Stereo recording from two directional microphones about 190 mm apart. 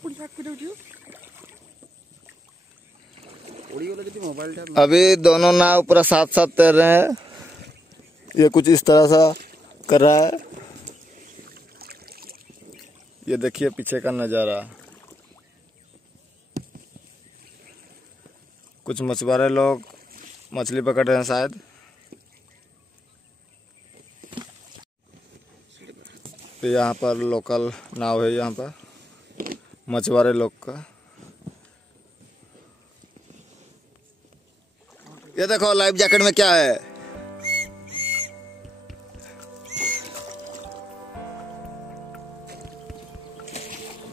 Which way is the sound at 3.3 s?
35° right (ahead or behind).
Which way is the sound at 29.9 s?
5° left (ahead or behind).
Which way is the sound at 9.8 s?
20° left (ahead or behind).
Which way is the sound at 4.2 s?
50° right (ahead or behind).